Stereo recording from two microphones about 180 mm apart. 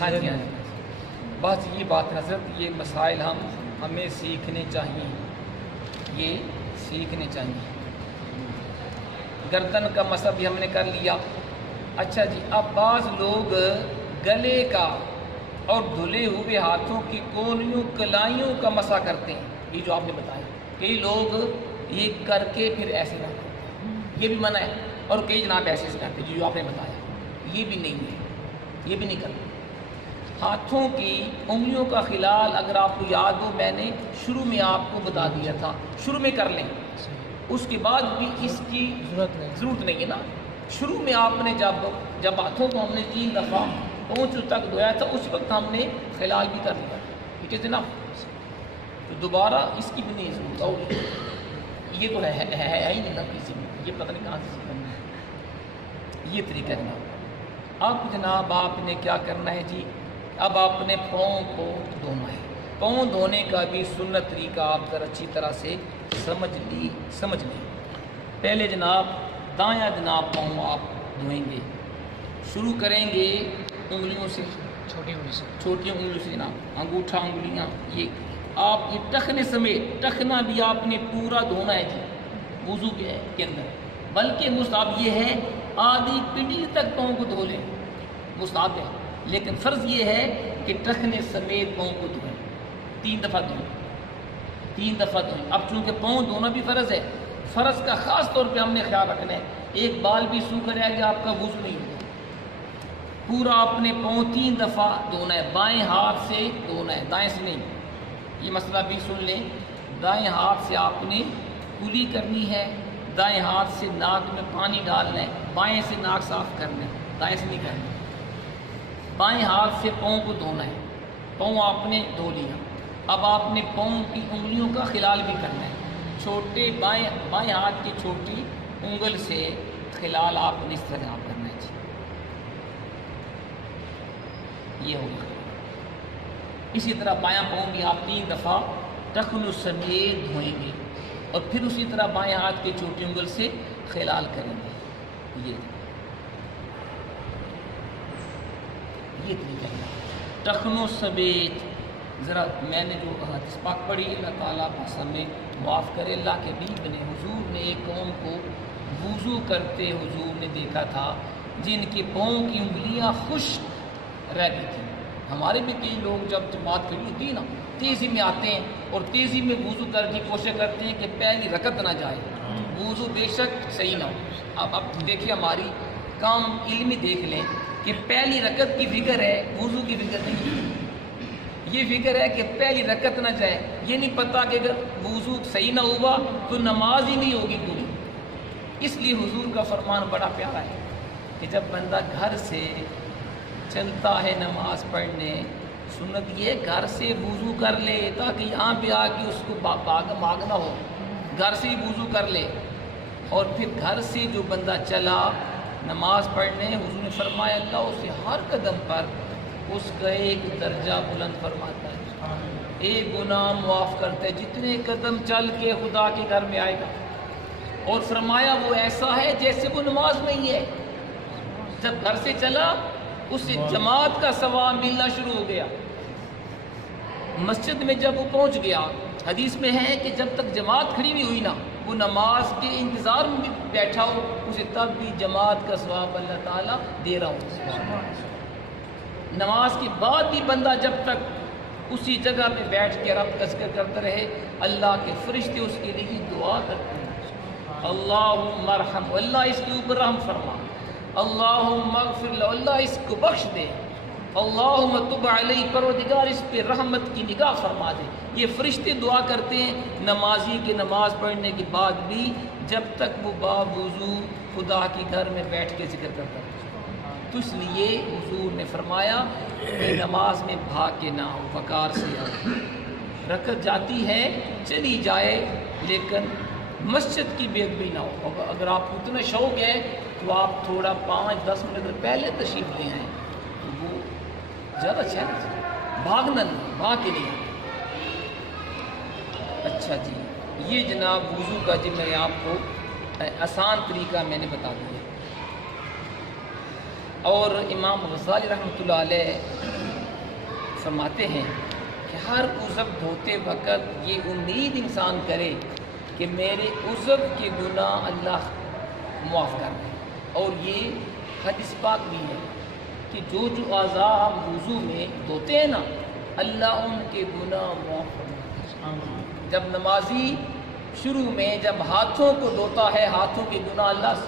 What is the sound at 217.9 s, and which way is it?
A woman's voice, 15° left (ahead or behind).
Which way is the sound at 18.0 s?
15° left (ahead or behind).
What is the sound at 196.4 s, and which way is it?
A man's voice, 15° left (ahead or behind).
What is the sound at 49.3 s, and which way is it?
A man's voice, 15° left (ahead or behind).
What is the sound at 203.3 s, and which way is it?
A man's voice, 15° left (ahead or behind).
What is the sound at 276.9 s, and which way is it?
A man's voice, 15° left (ahead or behind).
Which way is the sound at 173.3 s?
25° left (ahead or behind).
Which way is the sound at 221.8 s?
15° left (ahead or behind).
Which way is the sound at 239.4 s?
15° left (ahead or behind).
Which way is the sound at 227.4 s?
15° left (ahead or behind).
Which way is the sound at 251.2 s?
15° left (ahead or behind).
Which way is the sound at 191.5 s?
15° left (ahead or behind).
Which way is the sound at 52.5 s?
20° left (ahead or behind).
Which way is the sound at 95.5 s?
20° left (ahead or behind).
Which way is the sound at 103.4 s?
20° left (ahead or behind).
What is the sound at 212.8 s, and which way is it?
A woman's voice, 15° left (ahead or behind).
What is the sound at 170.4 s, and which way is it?
A man's voice, 25° left (ahead or behind).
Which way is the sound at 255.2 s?
15° left (ahead or behind).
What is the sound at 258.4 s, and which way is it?
A man's voice, 15° left (ahead or behind).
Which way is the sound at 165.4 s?
25° left (ahead or behind).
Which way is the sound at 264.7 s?
15° left (ahead or behind).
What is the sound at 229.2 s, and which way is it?
A woman's voice, 15° left (ahead or behind).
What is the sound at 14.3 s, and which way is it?
A man's voice, 15° left (ahead or behind).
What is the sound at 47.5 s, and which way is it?
A man's voice, 20° left (ahead or behind).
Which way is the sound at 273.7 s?
15° left (ahead or behind).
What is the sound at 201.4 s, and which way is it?
A man's voice, 15° left (ahead or behind).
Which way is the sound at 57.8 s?
15° left (ahead or behind).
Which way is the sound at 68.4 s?
15° left (ahead or behind).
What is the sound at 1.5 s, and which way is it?
A man's voice, 15° left (ahead or behind).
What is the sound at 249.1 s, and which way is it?
A man's voice, 15° left (ahead or behind).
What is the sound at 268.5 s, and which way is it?
A man's voice, 15° left (ahead or behind).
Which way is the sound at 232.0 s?
15° left (ahead or behind).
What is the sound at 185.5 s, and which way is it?
A man's voice, 15° left (ahead or behind).